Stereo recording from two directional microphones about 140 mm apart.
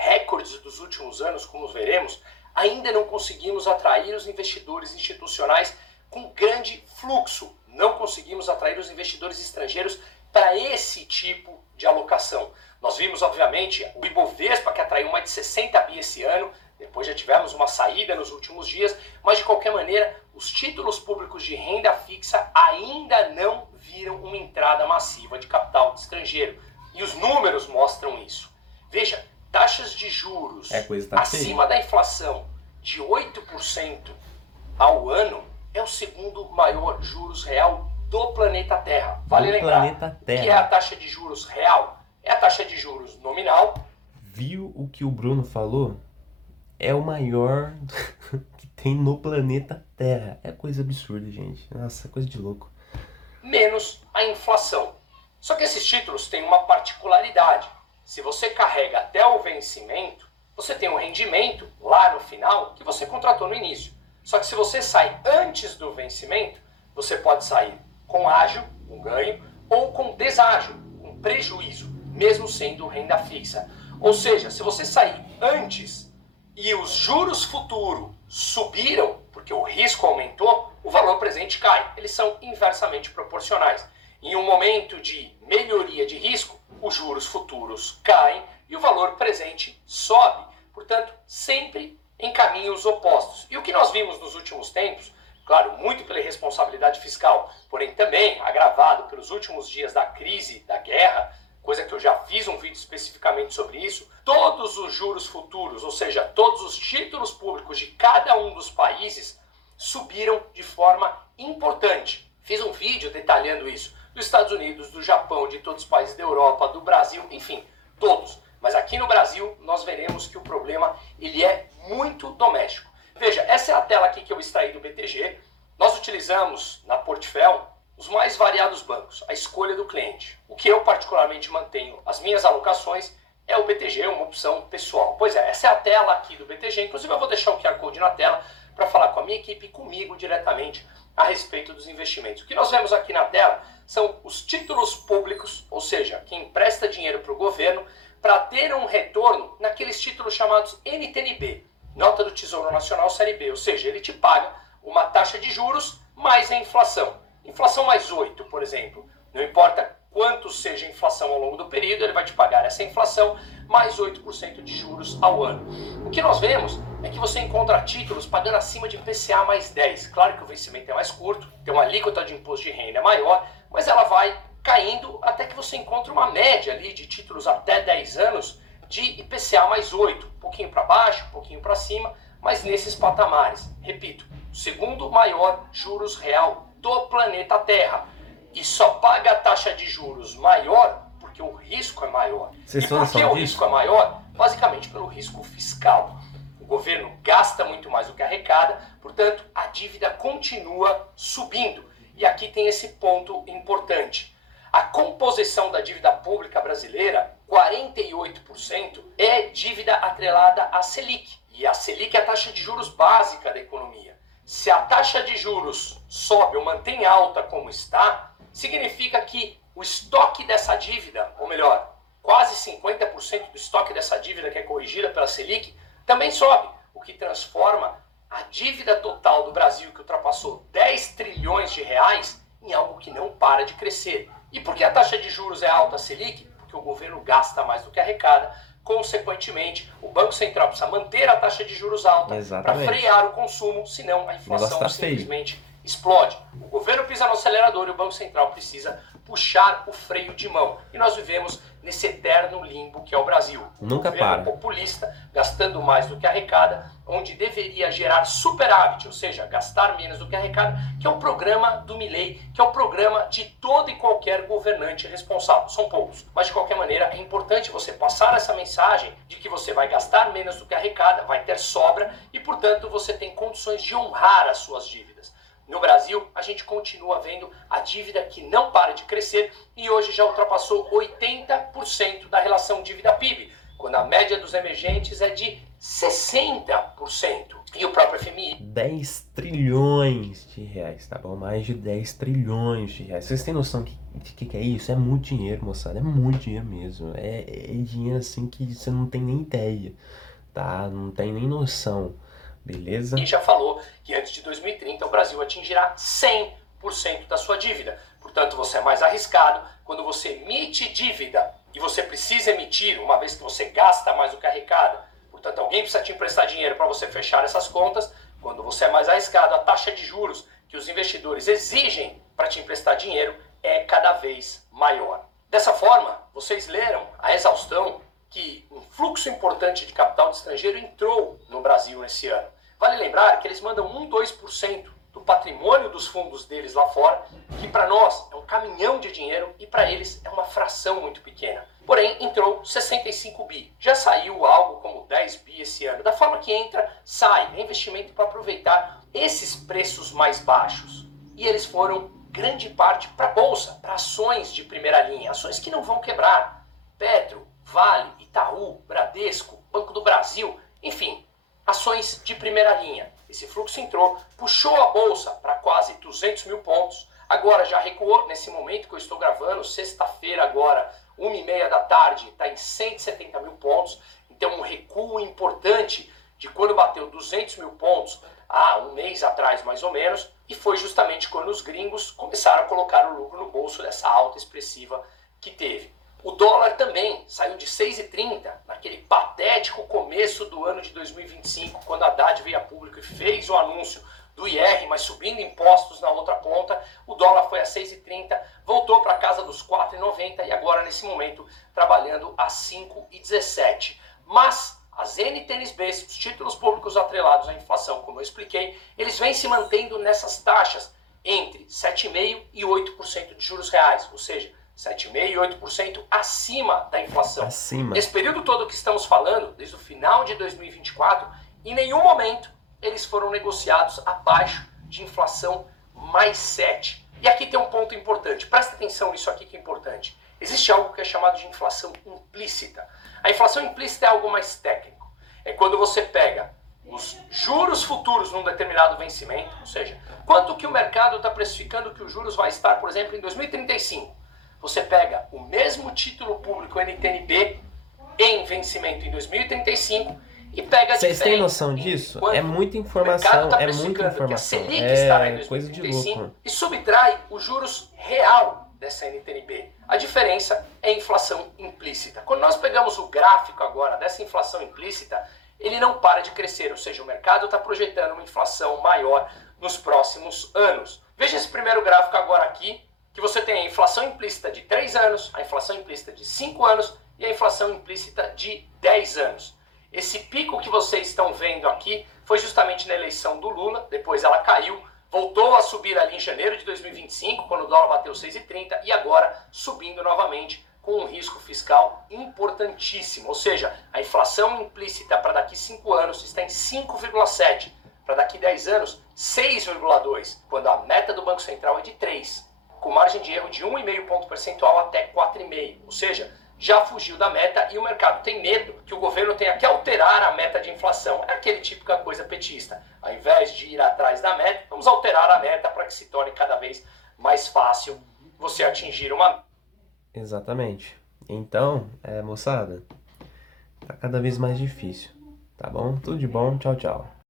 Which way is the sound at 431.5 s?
40° left (ahead or behind).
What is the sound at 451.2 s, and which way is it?
Speech, 25° right (ahead or behind).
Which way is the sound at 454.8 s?
20° right (ahead or behind).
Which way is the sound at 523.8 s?
20° right (ahead or behind).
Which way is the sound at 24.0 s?
40° left (ahead or behind).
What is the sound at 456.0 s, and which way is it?
Speech, 40° left (ahead or behind).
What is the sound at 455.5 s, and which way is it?
Speech, 20° right (ahead or behind).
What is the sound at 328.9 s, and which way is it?
Speech, 40° left (ahead or behind).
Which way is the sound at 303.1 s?
40° left (ahead or behind).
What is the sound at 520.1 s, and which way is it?
Speech, 25° right (ahead or behind).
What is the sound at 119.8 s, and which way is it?
Music, 40° left (ahead or behind).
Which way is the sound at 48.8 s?
25° right (ahead or behind).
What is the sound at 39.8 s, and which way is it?
Speech, 25° right (ahead or behind).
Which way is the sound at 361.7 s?
40° left (ahead or behind).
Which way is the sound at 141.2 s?
40° left (ahead or behind).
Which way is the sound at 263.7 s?
40° left (ahead or behind).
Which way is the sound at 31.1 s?
45° left (ahead or behind).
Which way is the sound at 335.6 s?
40° left (ahead or behind).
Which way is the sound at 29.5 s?
40° left (ahead or behind).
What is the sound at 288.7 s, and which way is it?
Speech, 25° right (ahead or behind).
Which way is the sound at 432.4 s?
40° left (ahead or behind).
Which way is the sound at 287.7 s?
40° left (ahead or behind).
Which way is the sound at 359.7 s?
40° left (ahead or behind).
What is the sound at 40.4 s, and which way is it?
A man's voice, 40° left (ahead or behind).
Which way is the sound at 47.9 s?
25° right (ahead or behind).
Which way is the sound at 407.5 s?
40° left (ahead or behind).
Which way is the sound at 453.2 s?
40° left (ahead or behind).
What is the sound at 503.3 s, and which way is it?
Speech, 40° left (ahead or behind).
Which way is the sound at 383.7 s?
40° left (ahead or behind).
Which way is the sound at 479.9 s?
40° left (ahead or behind).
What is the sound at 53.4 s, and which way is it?
Speech, 40° left (ahead or behind).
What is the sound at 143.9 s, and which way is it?
Speech, 40° left (ahead or behind).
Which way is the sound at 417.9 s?
40° left (ahead or behind).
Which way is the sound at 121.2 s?
40° left (ahead or behind).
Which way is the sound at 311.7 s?
40° left (ahead or behind).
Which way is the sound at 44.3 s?
25° right (ahead or behind).